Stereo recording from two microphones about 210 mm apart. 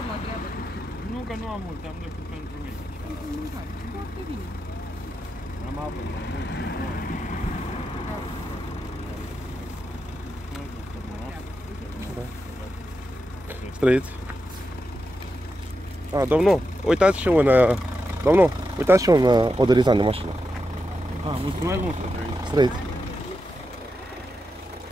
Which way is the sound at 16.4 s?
Centre (ahead or behind).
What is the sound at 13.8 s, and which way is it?
Speech, 5° right (ahead or behind).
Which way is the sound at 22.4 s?
20° right (ahead or behind).